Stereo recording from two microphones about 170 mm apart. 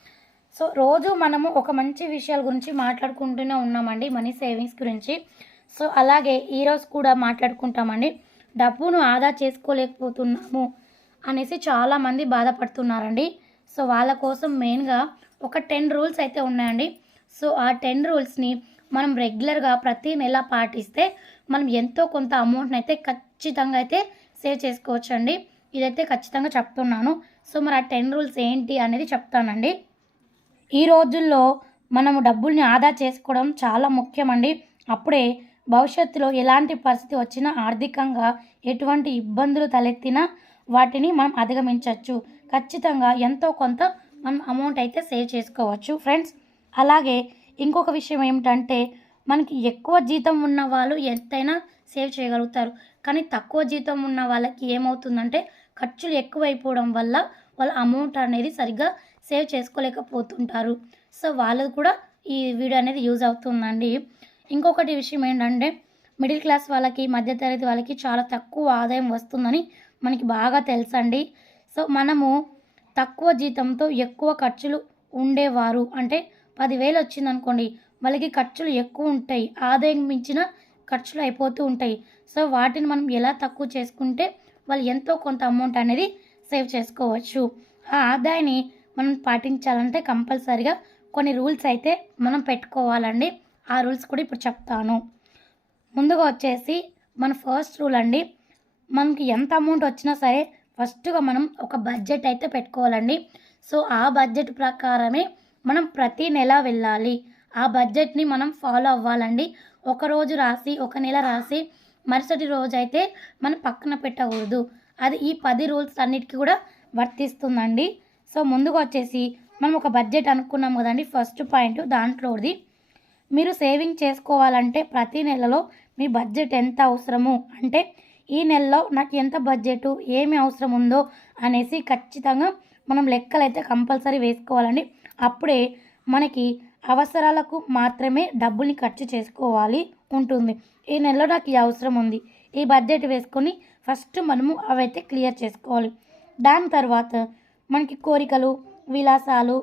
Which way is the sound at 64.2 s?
5° left (ahead or behind).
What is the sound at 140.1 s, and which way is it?
A woman's voice, 5° left (ahead or behind).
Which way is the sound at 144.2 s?
10° left (ahead or behind).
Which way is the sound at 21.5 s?
Centre (ahead or behind).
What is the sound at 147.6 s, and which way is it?
A woman's voice, 10° left (ahead or behind).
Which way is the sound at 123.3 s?
5° left (ahead or behind).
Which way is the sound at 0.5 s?
10° left (ahead or behind).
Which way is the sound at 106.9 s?
Centre (ahead or behind).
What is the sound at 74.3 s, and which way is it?
Speech, 5° left (ahead or behind).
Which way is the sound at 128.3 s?
10° left (ahead or behind).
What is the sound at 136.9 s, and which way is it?
A woman's voice, 10° left (ahead or behind).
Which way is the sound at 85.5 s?
Centre (ahead or behind).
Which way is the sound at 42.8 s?
Centre (ahead or behind).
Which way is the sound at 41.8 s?
15° left (ahead or behind).